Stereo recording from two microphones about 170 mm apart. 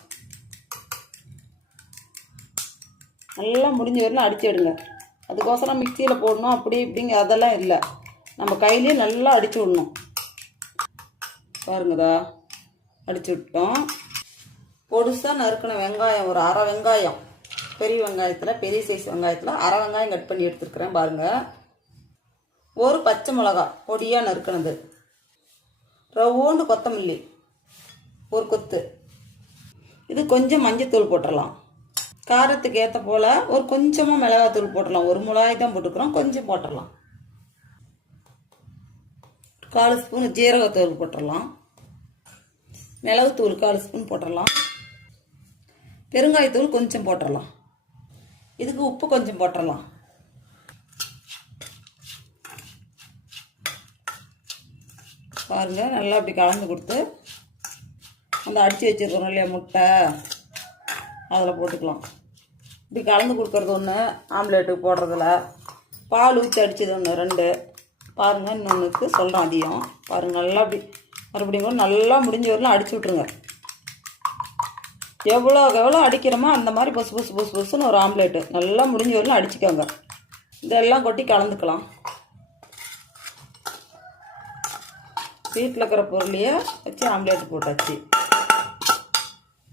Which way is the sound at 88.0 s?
10° right (ahead or behind).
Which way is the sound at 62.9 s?
45° left (ahead or behind).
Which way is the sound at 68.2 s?
35° left (ahead or behind).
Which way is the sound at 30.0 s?
40° left (ahead or behind).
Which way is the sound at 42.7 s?
40° left (ahead or behind).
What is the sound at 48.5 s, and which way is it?
A woman's voice, 40° left (ahead or behind).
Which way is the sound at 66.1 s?
40° left (ahead or behind).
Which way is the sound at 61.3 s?
45° left (ahead or behind).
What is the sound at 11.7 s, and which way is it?
Speech, 40° left (ahead or behind).